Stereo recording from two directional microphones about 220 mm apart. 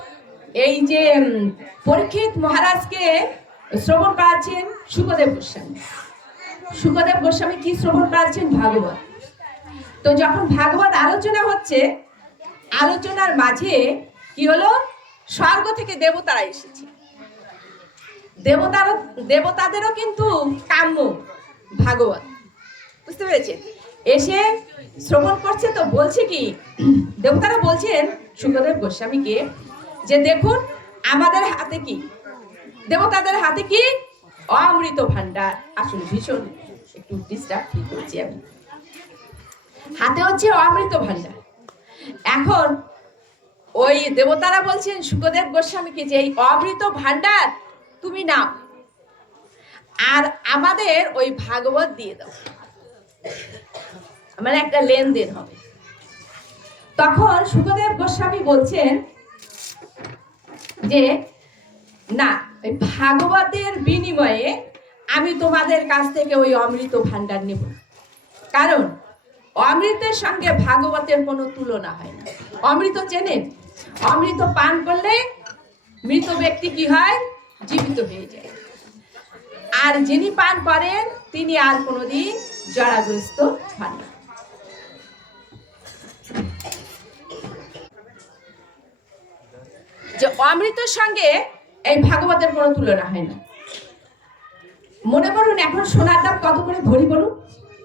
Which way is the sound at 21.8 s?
Centre (ahead or behind).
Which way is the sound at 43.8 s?
Centre (ahead or behind).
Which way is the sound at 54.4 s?
Centre (ahead or behind).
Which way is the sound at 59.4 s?
40° right (ahead or behind).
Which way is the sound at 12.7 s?
5° right (ahead or behind).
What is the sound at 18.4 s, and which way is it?
A woman's voice, 5° right (ahead or behind).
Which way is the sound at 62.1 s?
5° right (ahead or behind).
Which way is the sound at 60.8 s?
5° right (ahead or behind).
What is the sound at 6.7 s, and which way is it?
A woman's voice, 5° right (ahead or behind).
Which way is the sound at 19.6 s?
5° right (ahead or behind).